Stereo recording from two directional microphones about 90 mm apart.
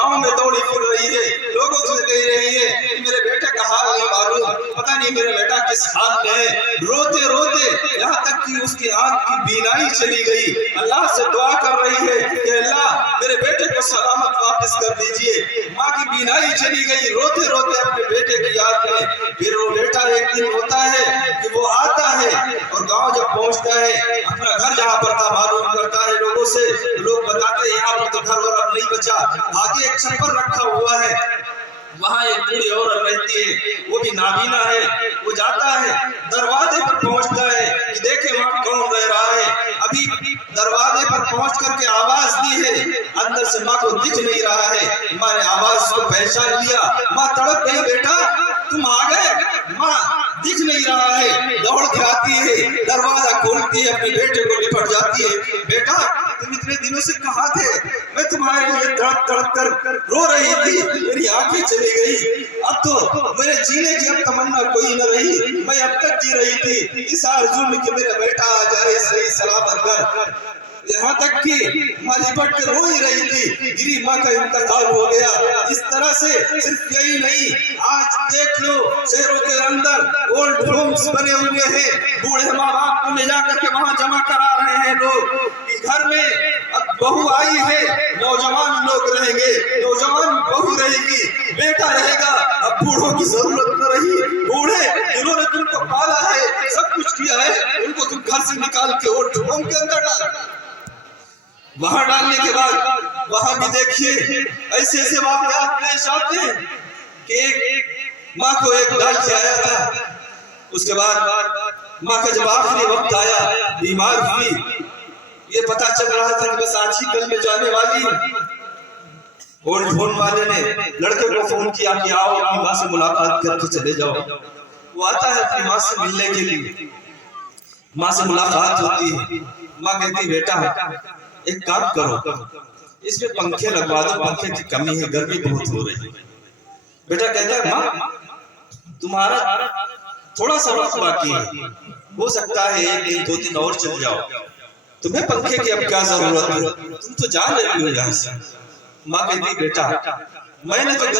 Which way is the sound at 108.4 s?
25° left (ahead or behind).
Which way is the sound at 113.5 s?
20° left (ahead or behind).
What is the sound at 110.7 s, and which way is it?
A man's voice, 20° left (ahead or behind).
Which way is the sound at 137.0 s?
35° left (ahead or behind).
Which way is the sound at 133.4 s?
30° left (ahead or behind).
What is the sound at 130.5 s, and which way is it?
A man's voice, 25° left (ahead or behind).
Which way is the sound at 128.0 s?
30° left (ahead or behind).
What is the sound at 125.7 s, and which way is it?
A man's voice, 25° left (ahead or behind).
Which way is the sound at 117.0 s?
35° left (ahead or behind).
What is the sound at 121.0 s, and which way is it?
A man's voice, 30° left (ahead or behind).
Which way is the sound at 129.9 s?
35° left (ahead or behind).